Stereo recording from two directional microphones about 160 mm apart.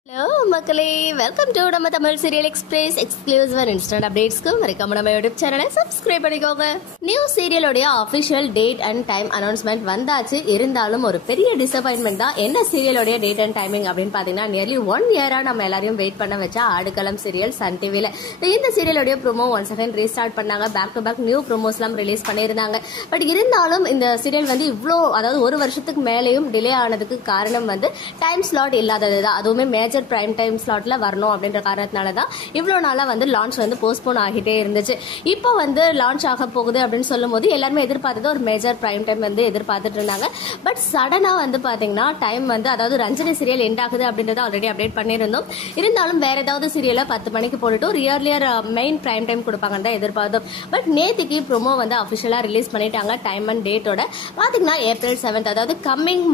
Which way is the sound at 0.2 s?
50° left (ahead or behind).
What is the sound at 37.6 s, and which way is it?
A woman's voice, 30° left (ahead or behind).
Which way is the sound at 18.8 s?
25° left (ahead or behind).